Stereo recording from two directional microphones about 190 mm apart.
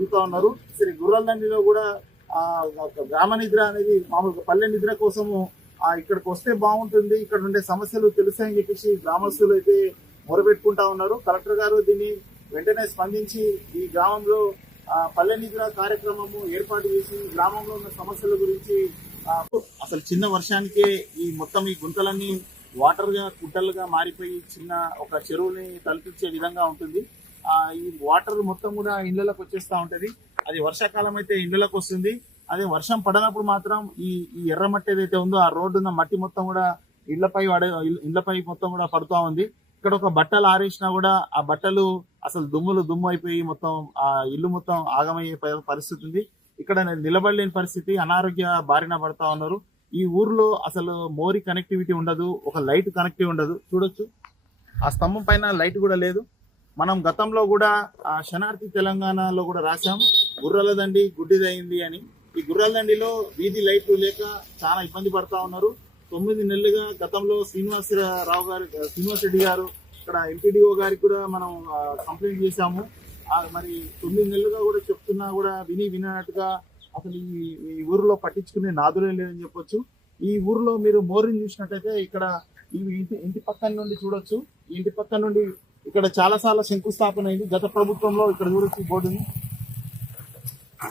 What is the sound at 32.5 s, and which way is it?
Speech, 35° right (ahead or behind).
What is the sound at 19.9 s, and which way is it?
Speech, 30° right (ahead or behind).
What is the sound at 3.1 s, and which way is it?
A man's voice, 20° right (ahead or behind).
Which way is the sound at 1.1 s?
25° right (ahead or behind).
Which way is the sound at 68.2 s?
25° right (ahead or behind).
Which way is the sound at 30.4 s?
60° right (ahead or behind).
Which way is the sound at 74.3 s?
Centre (ahead or behind).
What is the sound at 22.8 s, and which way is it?
Speech, 30° right (ahead or behind).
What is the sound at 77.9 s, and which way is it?
A man's voice, 15° right (ahead or behind).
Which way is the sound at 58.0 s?
25° right (ahead or behind).